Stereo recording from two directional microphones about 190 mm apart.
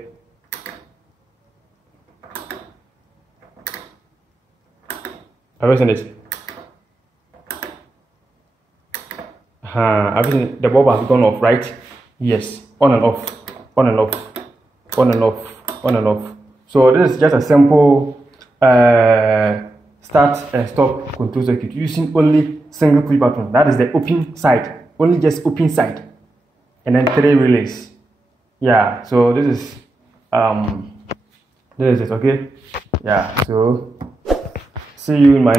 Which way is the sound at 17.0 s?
Centre (ahead or behind).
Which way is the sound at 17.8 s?
15° right (ahead or behind).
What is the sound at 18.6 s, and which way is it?
Speech, centre (ahead or behind).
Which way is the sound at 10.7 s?
10° right (ahead or behind).